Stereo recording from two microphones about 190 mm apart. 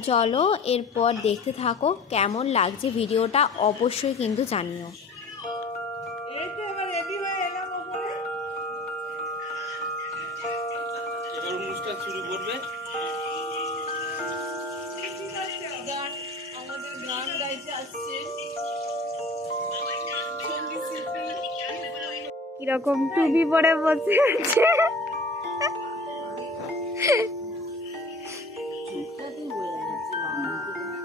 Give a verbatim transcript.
চলো এরপর দেখতে থাকো কেমন লাগছে ভিডিওটা, অবশ্যই কিন্তু জানিও। এবার অনুষ্ঠান শুরু করবে, আমাদের গান গাইতে আসছে। কিরকম টুপি পরে বসে আছে,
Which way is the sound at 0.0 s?
30° left (ahead or behind).